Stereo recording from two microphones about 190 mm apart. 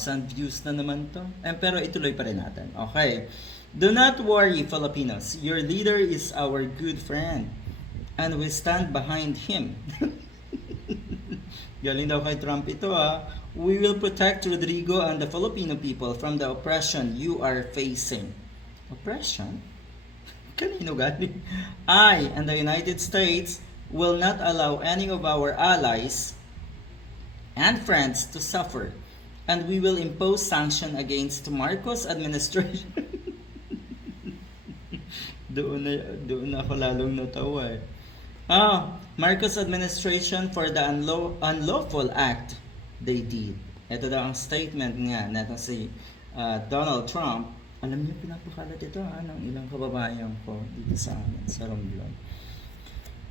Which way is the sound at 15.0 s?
15° left (ahead or behind).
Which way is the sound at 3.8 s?
30° left (ahead or behind).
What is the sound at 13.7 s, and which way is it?
A man's voice, 30° left (ahead or behind).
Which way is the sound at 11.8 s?
20° left (ahead or behind).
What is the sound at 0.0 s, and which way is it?
Speech, 15° left (ahead or behind).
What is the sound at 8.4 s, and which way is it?
A man's voice, 35° left (ahead or behind).